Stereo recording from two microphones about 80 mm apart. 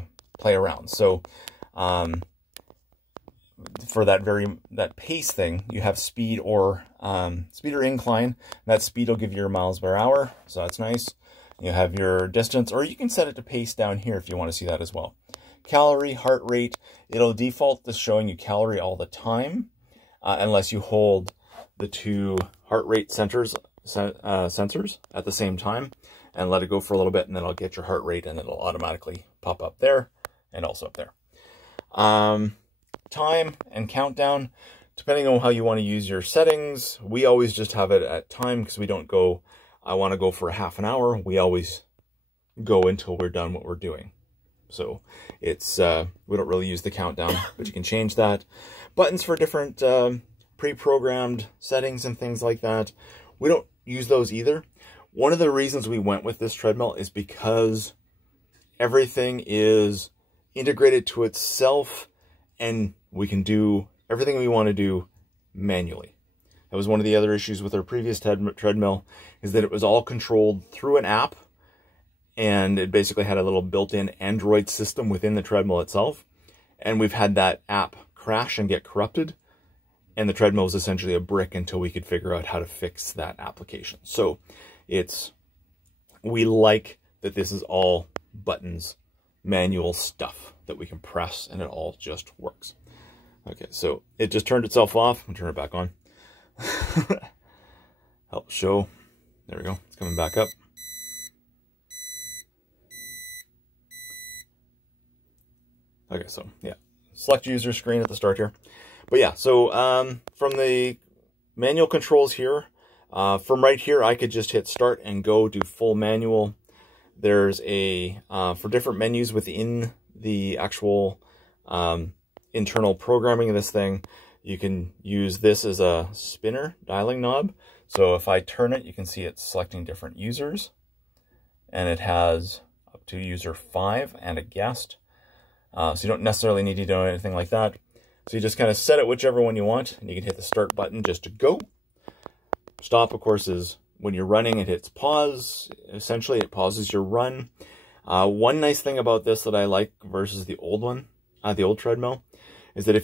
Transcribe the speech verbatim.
play around. So um, for that very that pace thing, you have speed or um, speed or incline. That speed will give you your miles per hour, so that's nice. You have your distance, or you can set it to pace down here if you want to see that as well. Calorie, heart rate, it'll default to showing you calorie all the time, uh, unless you hold the two heart rate sensors, uh, sensors at the same time, and let it go for a little bit, and then I'll get your heart rate, and it'll automatically pop up there, and also up there. Um, time and countdown, depending on how you want to use your settings, we always just have it at time, because we don't go, I want to go for a half an hour, we always go until we're done what we're doing. So it's, uh, we don't really use the countdown, but you can change that. Buttons for different um, pre-programmed settings and things like that. We don't use those either. One of the reasons we went with this treadmill is because everything is integrated to itself, and we can do everything we want to do manually. That was one of the other issues with our previous treadmill, is that it was all controlled through an app, and it basically had a little built-in Android system within the treadmill itself. And we've had that app crash and get corrupted, and the treadmill was essentially a brick until we could figure out how to fix that application. So it's, we like that this is all buttons, manual stuff that we can press, and it all just works. Okay, so it just turned itself off. I'll turn it back on. Help show. There we go. It's coming back up. Okay, so yeah, select user screen at the start here. But yeah, so um, from the manual controls here, uh, from right here, I could just hit start and go do full manual. There's a, uh, for different menus within the actual um, internal programming of this thing, you can use this as a spinner dialing knob. So if I turn it, you can see it's selecting different users, and it has up to user five and a guest. Uh, so you don't necessarily need to do anything like that. So you just kind of set it whichever one you want, and you can hit the start button just to go. Stop, of course, is when you're running, it hits pause. Essentially, it pauses your run. Uh, one nice thing about this that I like versus the old one, uh, the old treadmill, is that if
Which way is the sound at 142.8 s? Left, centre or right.
Left.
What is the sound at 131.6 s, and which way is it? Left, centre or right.
Speech, left.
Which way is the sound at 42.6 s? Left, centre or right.
Centre.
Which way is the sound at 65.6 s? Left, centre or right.
Left.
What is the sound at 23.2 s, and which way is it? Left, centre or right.
Speech, left.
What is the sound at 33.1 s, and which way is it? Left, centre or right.
Speech, left.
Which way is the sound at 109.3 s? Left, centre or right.
Left.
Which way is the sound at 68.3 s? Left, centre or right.
Left.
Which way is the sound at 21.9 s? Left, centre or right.
Centre.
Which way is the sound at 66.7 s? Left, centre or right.
Centre.